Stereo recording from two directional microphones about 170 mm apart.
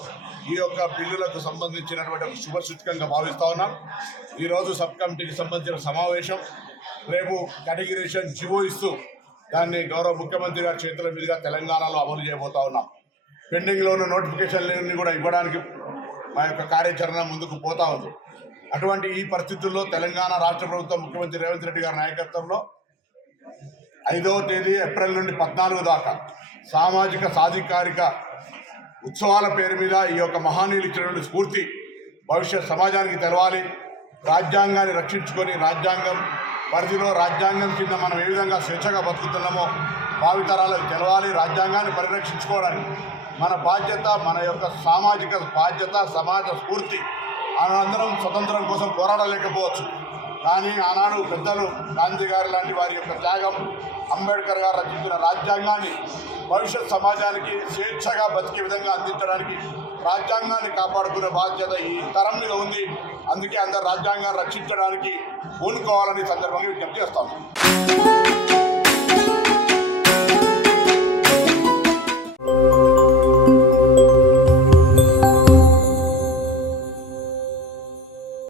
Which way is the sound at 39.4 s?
25° left (ahead or behind).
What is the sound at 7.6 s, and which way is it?
A man's voice, 30° left (ahead or behind).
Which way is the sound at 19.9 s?
25° left (ahead or behind).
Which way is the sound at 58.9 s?
25° left (ahead or behind).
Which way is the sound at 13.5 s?
25° left (ahead or behind).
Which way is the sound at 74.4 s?
Centre (ahead or behind).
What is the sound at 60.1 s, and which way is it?
A man's voice, 25° left (ahead or behind).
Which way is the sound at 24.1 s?
25° left (ahead or behind).